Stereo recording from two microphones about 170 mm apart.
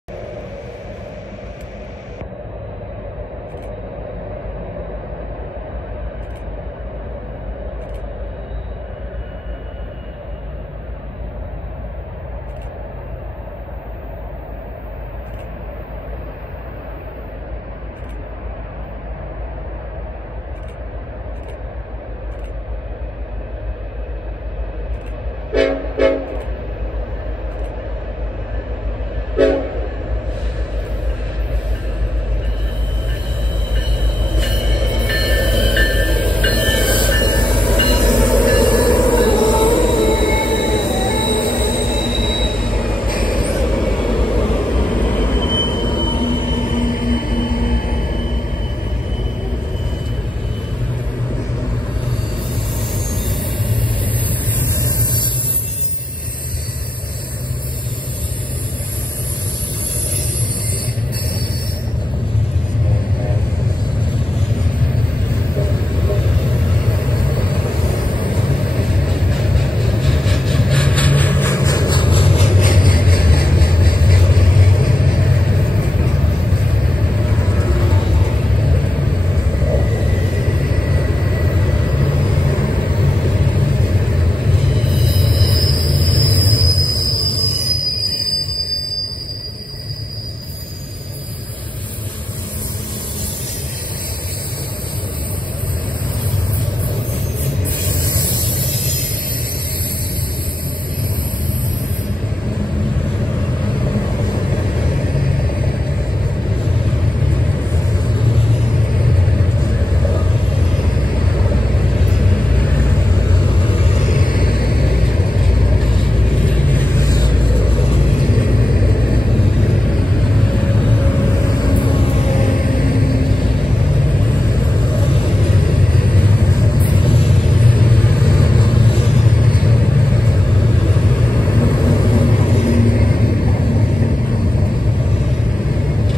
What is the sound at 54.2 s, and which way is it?
Vehicle, 15° left (ahead or behind).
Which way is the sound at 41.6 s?
60° left (ahead or behind).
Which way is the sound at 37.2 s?
25° left (ahead or behind).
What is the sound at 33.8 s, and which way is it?
Train, 30° right (ahead or behind).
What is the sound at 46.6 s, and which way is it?
Train, 50° left (ahead or behind).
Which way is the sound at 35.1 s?
5° right (ahead or behind).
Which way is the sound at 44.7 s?
10° left (ahead or behind).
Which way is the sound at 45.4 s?
10° left (ahead or behind).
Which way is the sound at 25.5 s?
5° right (ahead or behind).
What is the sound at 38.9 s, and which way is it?
Train, 30° left (ahead or behind).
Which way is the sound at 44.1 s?
30° left (ahead or behind).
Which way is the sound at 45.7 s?
25° left (ahead or behind).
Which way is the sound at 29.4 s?
5° right (ahead or behind).